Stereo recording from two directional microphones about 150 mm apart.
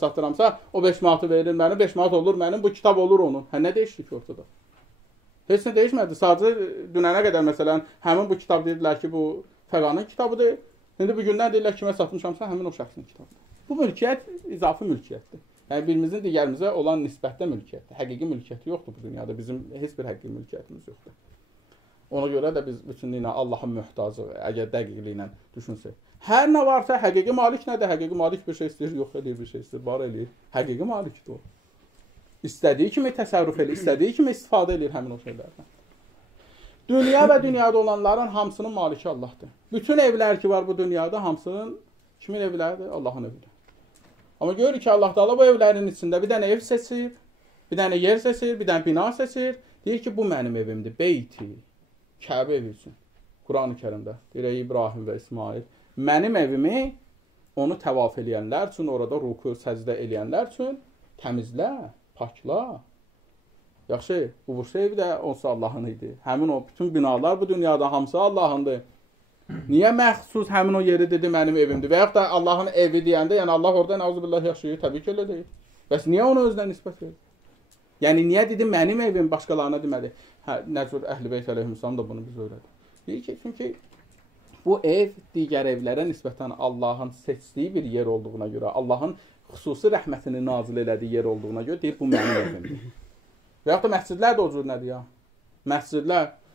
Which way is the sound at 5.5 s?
25° right (ahead or behind).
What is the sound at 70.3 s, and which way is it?
A man's voice, 15° right (ahead or behind).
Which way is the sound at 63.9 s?
25° right (ahead or behind).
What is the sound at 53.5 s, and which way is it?
Speech, 30° right (ahead or behind).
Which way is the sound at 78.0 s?
25° right (ahead or behind).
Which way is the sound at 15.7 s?
30° right (ahead or behind).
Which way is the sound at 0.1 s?
30° right (ahead or behind).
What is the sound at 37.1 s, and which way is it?
Speech, 25° right (ahead or behind).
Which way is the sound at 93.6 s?
25° right (ahead or behind).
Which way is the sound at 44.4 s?
35° right (ahead or behind).